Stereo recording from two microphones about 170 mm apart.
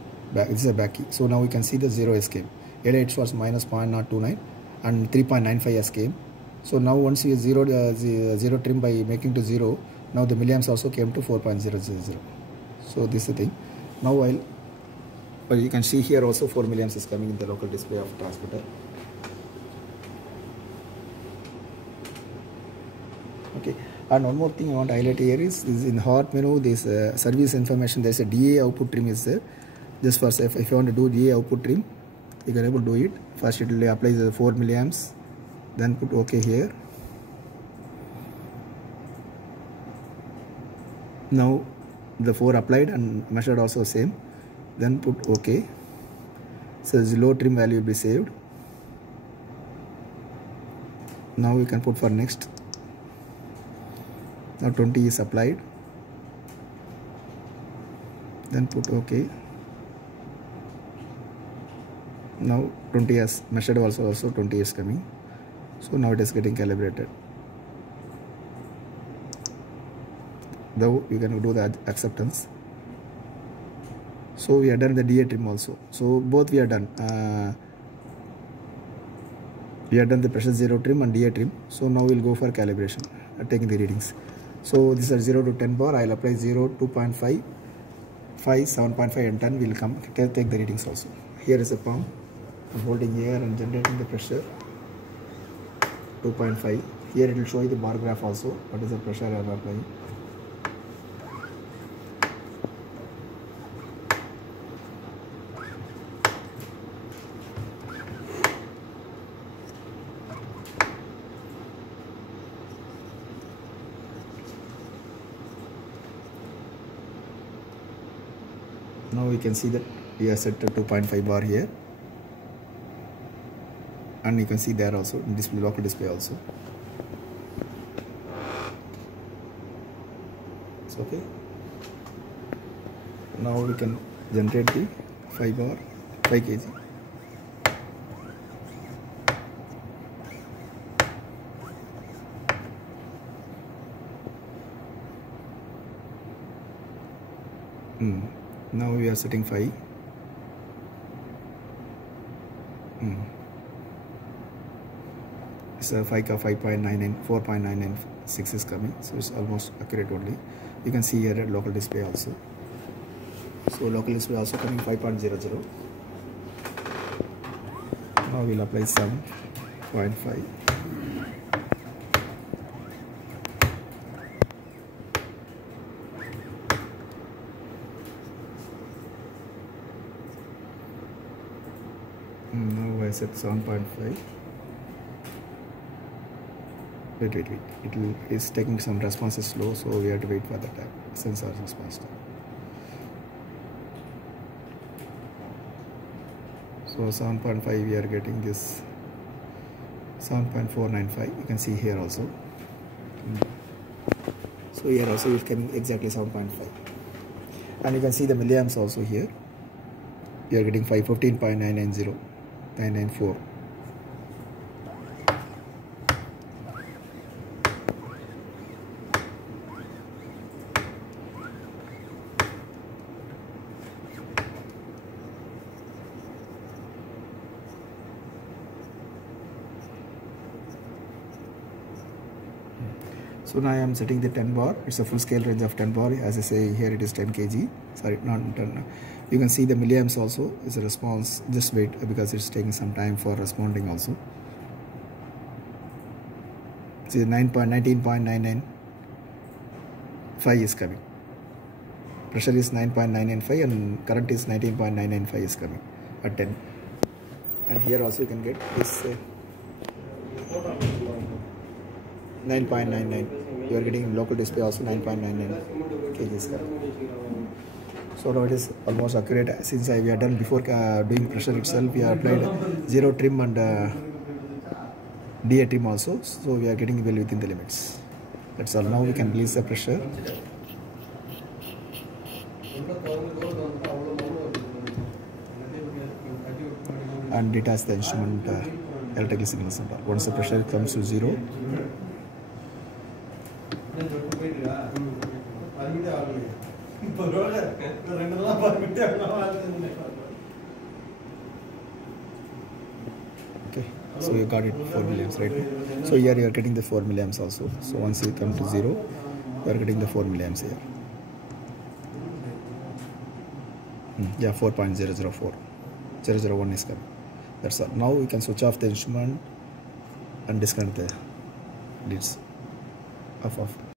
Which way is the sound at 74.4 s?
80° right.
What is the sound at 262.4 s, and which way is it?
A man's voice, 35° right (ahead or behind).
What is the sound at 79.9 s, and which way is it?
Speech, 75° right (ahead or behind).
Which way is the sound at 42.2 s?
85° right.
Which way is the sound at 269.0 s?
80° right.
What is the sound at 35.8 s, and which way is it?
Speech, 75° right (ahead or behind).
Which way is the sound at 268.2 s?
40° right (ahead or behind).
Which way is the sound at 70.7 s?
75° right (ahead or behind).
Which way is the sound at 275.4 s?
80° right.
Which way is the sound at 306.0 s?
60° right (ahead or behind).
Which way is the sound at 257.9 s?
50° right (ahead or behind).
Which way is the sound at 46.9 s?
80° right.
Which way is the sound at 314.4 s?
60° right (ahead or behind).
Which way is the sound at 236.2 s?
80° right.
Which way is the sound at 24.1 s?
45° right (ahead or behind).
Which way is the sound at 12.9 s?
55° right (ahead or behind).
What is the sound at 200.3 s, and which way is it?
Speech, 80° right.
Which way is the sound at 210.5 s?
60° right (ahead or behind).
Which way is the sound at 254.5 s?
90° right.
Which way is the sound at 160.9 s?
75° right (ahead or behind).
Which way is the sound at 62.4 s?
75° right (ahead or behind).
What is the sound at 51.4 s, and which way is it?
Speech, 75° right (ahead or behind).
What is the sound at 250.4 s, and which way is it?
A man's voice, 80° right.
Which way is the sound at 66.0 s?
75° right (ahead or behind).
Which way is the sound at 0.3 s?
60° right (ahead or behind).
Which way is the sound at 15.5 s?
90° right.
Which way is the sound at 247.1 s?
80° right.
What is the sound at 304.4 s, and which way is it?
Speech, 85° right.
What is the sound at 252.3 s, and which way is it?
A man's voice, 80° right.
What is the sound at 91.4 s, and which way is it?
Speech, 90° right.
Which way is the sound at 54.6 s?
80° right.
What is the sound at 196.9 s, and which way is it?
Speech, 75° right (ahead or behind).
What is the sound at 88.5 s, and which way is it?
Speech, 90° right.